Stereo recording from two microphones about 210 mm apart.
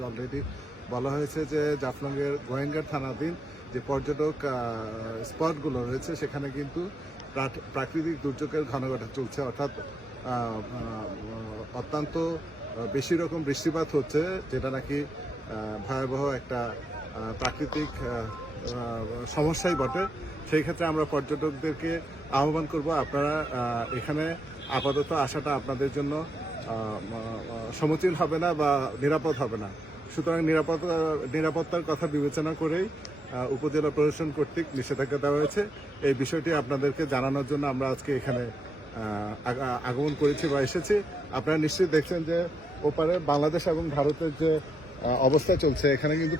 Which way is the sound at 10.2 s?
15° left (ahead or behind).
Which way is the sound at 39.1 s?
5° right (ahead or behind).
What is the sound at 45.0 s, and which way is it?
Speech, 40° left (ahead or behind).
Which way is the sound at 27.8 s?
10° left (ahead or behind).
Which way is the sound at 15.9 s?
Centre (ahead or behind).